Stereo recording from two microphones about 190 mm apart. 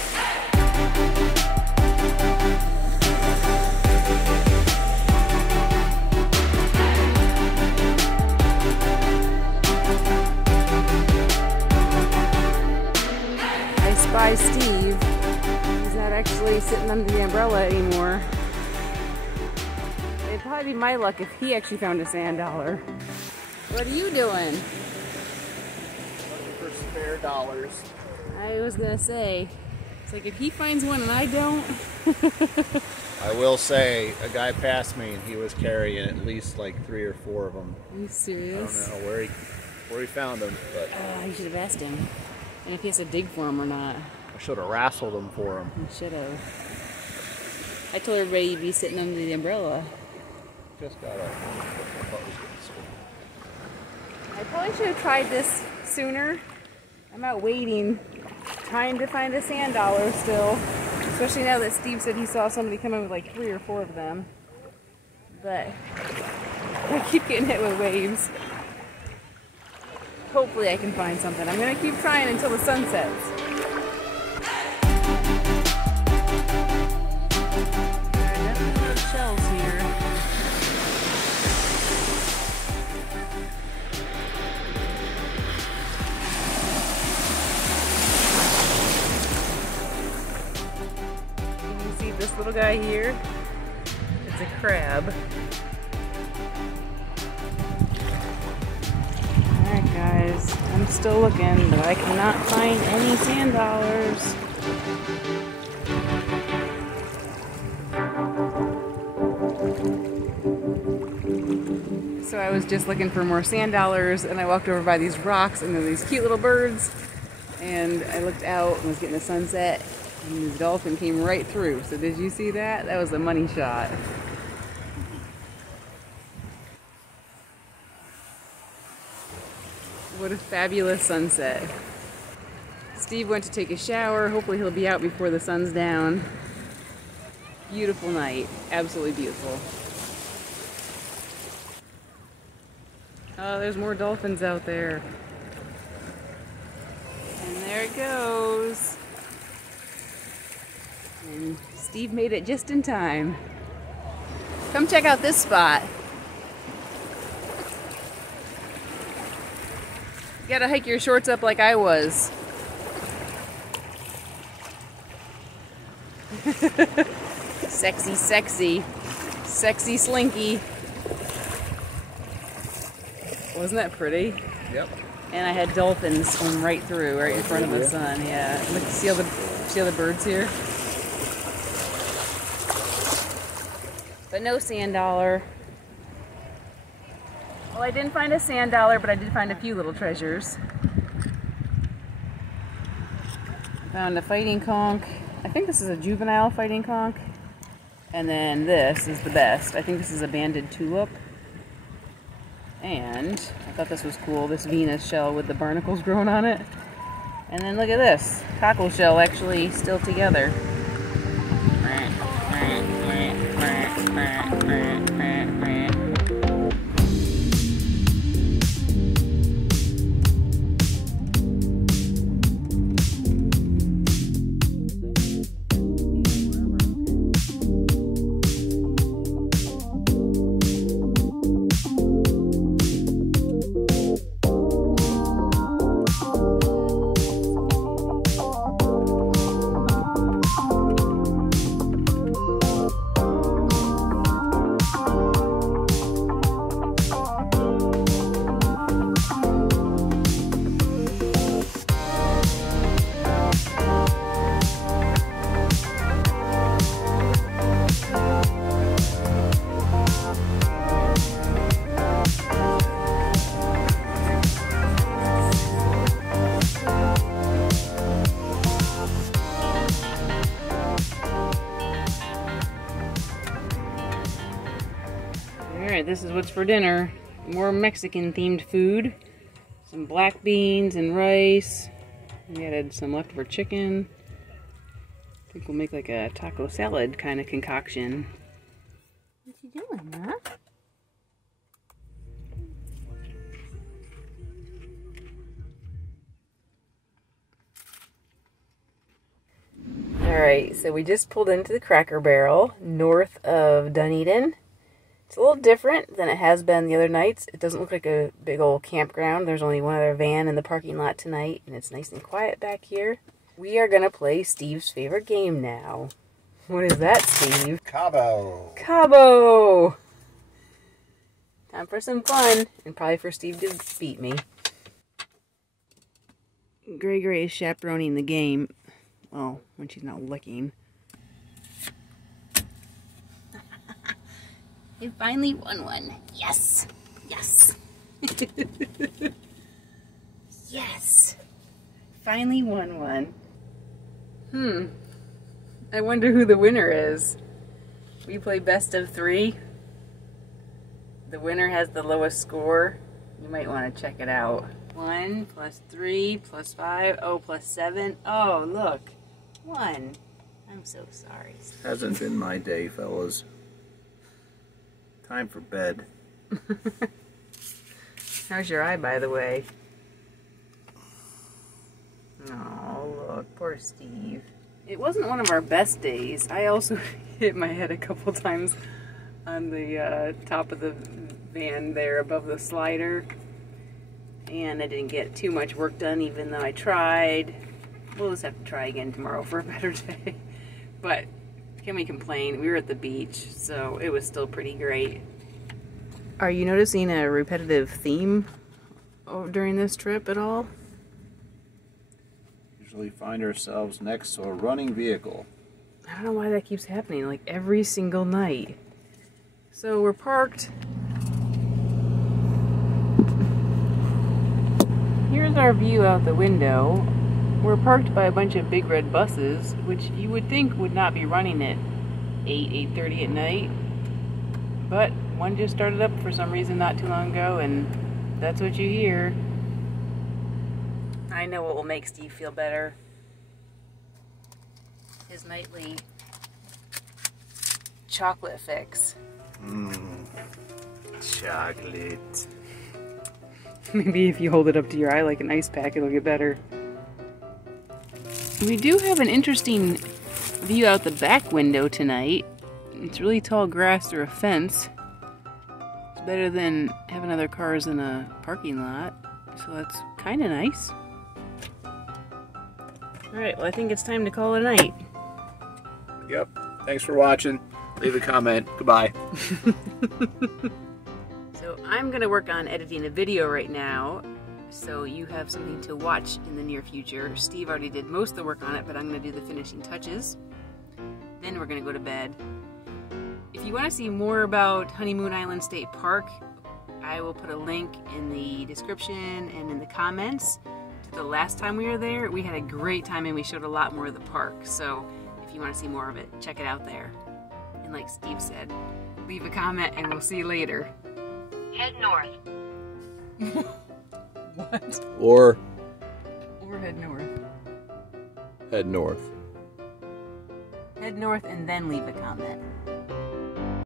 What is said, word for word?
I spy Steve. He's not actually sitting under the umbrella anymore. It'd probably be my luck if he actually found a sand dollar. What are you doing? Looking for spare dollars. I was gonna say, it's like if he finds one and I don't. I will say, a guy passed me and he was carrying at least like three or four of them. Are you serious? I don't know where he where he found them, but uh, you should have asked him, and if he has to dig for them or not. I should have wrestled them for him. You should have. I told everybody you'd be sitting under the umbrella. Just got up. I probably should have tried this sooner. I'm out waiting, trying to find a sand dollar still. Especially now that Steve said he saw somebody come in with like three or four of them. But I keep getting hit with waves. Hopefully I can find something. I'm gonna keep trying until the sun sets. Shells here. Can you see this little guy here? It's a crab. Alright guys, I'm still looking, but I cannot find any sand dollars. So I was just looking for more sand dollars, and I walked over by these rocks, and there were these cute little birds, and I looked out and was getting the sunset, and this dolphin came right through. So did you see that? That was a money shot. What a fabulous sunset. Steve went to take a shower. Hopefully he'll be out before the sun's down. Beautiful night. Absolutely beautiful. Oh, there's more dolphins out there. And there it goes. And Steve made it just in time. Come check out this spot. You gotta hike your shorts up like I was. Sexy, sexy. Sexy slinky. Wasn't that pretty? Yep. And I had dolphins swim right through, right in front of the sun. Yeah. Look, see all the see all the birds here? But no sand dollar. Well, I didn't find a sand dollar, but I did find a few little treasures. Found a fighting conch. I think this is a juvenile fighting conch. And then this is the best. I think this is a banded tulip. And I thought this was cool, this Venus shell with the barnacles growing on it. And then look at this, cockle shell actually still together. Alright, this is what's for dinner. More Mexican themed food. Some black beans and rice. We added some leftover chicken. I think we'll make like a taco salad kind of concoction. What you doing, huh? Alright, so we just pulled into the Cracker Barrel north of Dunedin. It's a little different than it has been the other nights. It doesn't look like a big old campground. There's only one other van in the parking lot tonight, and it's nice and quiet back here. We are going to play Steve's favorite game now. What is that, Steve? Cabo. Cabo! Time for some fun, and probably for Steve to beat me. Gray Gray is chaperoning the game. Well, when she's not licking. I finally won one. Yes! Yes! Yes! Finally won one. Hmm. I wonder who the winner is. We play best of three. The winner has the lowest score. You might want to check it out. One plus three plus five. Oh, plus seven. Oh, look. One. I'm so sorry. Hasn't been my day, fellas. Time for bed. How's your eye, by the way? Oh, look, poor Steve. It wasn't one of our best days. I also hit my head a couple times on the uh, top of the van there above the slider. And I didn't get too much work done, even though I tried. We'll just have to try again tomorrow for a better day. But can we complain? We were at the beach, so it was still pretty great. Are you noticing a repetitive theme during this trip at all? Usually find ourselves next to a running vehicle. I don't know why that keeps happening, like every single night. So we're parked. Here's our view out the window. We're parked by a bunch of big red buses, which you would think would not be running at eight, eight thirty at night. But one just started up for some reason not too long ago, and that's what you hear. I know what will make Steve feel better. His nightly chocolate fix. Mmm, chocolate. Maybe if you hold it up to your eye like an ice pack, it'll get better. We do have an interesting view out the back window tonight. It's really tall grass through a fence. It's better than having other cars in a parking lot, so that's kind of nice. Alright, well I think it's time to call it a night. Yep. Thanks for watching. Leave a comment. Goodbye. So I'm going to work on editing a video right now, so you have something to watch in the near future. Steve already did most of the work on it, but I'm going to do the finishing touches. Then we're going to go to bed. If you want to see more about Honeymoon Island State Park, I will put a link in the description and in the comments. To the last time we were there, we had a great time and we showed a lot more of the park. So if you want to see more of it, check it out there. And like Steve said, leave a comment and we'll see you later. Head north. What? Or... Or head north. Head north. Head north and then leave a comment.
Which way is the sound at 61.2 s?
10° left (ahead or behind).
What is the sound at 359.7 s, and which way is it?
Speech, 35° right (ahead or behind).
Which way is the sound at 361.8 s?
10° left (ahead or behind).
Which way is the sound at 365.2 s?
10° left (ahead or behind).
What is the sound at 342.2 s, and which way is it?
A woman's voice, 35° right (ahead or behind).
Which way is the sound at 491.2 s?
5° left (ahead or behind).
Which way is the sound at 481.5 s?
5° left (ahead or behind).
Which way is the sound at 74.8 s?
Centre (ahead or behind).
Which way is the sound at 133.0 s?
Centre (ahead or behind).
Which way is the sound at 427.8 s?
5° left (ahead or behind).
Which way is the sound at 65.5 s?
10° left (ahead or behind).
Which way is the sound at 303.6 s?
5° left (ahead or behind).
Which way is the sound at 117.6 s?
Centre (ahead or behind).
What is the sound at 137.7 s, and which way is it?
Speech, centre (ahead or behind).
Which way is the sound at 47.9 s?
30° left (ahead or behind).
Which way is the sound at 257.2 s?
Centre (ahead or behind).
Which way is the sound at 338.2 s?
20° left (ahead or behind).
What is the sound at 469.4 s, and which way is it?
Speech, 5° right (ahead or behind).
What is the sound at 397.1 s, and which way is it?
Speech, centre (ahead or behind).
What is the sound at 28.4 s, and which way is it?
Speech, 25° left (ahead or behind).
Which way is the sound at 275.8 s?
Centre (ahead or behind).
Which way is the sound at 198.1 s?
10° left (ahead or behind).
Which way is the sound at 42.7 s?
25° left (ahead or behind).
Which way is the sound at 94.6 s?
Centre (ahead or behind).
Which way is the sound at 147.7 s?
5° left (ahead or behind).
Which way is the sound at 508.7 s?
20° right (ahead or behind).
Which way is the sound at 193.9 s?
15° left (ahead or behind).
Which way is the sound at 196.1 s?
10° left (ahead or behind).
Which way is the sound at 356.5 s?
20° right (ahead or behind).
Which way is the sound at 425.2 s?
Centre (ahead or behind).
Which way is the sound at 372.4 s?
10° left (ahead or behind).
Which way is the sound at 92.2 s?
10° right (ahead or behind).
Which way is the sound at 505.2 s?
30° right (ahead or behind).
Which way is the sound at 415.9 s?
10° right (ahead or behind).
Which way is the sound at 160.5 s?
Centre (ahead or behind).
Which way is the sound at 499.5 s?
5° left (ahead or behind).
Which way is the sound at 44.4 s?
10° right (ahead or behind).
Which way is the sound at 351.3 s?
5° left (ahead or behind).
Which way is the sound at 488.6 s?
Centre (ahead or behind).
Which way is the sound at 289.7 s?
5° right (ahead or behind).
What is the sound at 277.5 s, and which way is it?
Speech, centre (ahead or behind).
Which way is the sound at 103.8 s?
Centre (ahead or behind).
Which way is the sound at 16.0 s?
15° right (ahead or behind).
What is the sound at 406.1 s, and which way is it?
Speech, 5° right (ahead or behind).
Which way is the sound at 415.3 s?
20° right (ahead or behind).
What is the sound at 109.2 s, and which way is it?
Music, centre (ahead or behind).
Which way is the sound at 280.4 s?
5° right (ahead or behind).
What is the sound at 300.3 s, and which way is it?
Speech, 10° left (ahead or behind).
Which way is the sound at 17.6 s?
Centre (ahead or behind).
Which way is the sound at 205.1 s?
5° left (ahead or behind).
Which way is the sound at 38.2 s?
30° left (ahead or behind).